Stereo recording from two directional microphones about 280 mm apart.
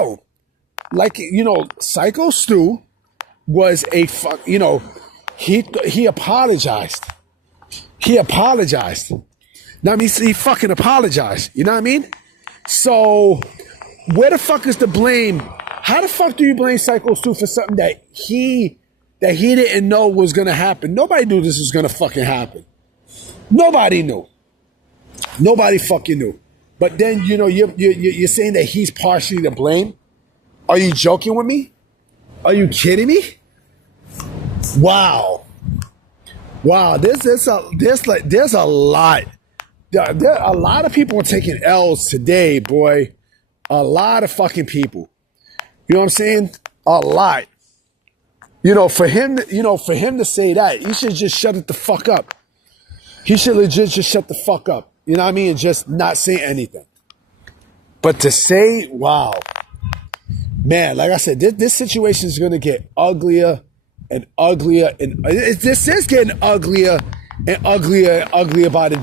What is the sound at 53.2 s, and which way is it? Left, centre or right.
Speech, right.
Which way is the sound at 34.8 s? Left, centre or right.
Right.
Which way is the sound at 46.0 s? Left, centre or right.
Right.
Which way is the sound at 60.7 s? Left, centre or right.
Right.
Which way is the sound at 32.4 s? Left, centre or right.
Right.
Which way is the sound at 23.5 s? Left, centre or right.
Right.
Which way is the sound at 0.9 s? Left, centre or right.
Right.